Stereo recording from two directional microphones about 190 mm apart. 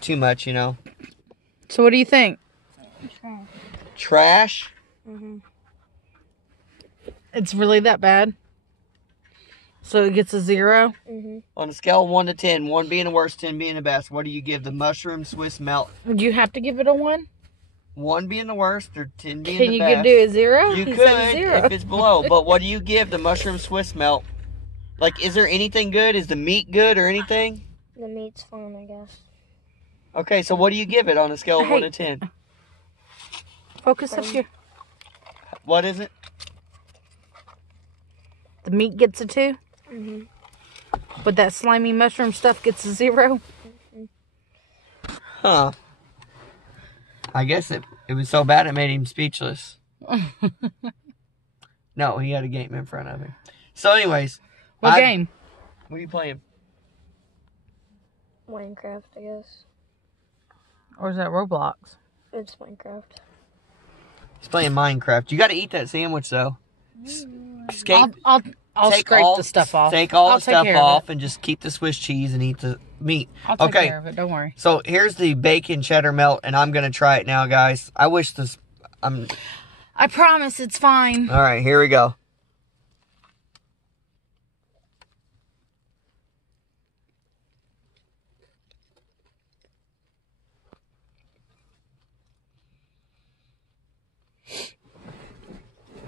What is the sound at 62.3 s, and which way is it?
Speech, 30° right (ahead or behind).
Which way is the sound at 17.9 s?
40° left (ahead or behind).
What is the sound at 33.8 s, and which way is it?
A woman's voice, 45° right (ahead or behind).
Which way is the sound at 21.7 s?
35° left (ahead or behind).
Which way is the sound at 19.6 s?
45° right (ahead or behind).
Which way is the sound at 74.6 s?
5° right (ahead or behind).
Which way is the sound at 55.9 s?
55° left (ahead or behind).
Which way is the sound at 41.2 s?
45° right (ahead or behind).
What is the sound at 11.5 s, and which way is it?
Speech, 40° left (ahead or behind).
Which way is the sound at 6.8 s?
55° right (ahead or behind).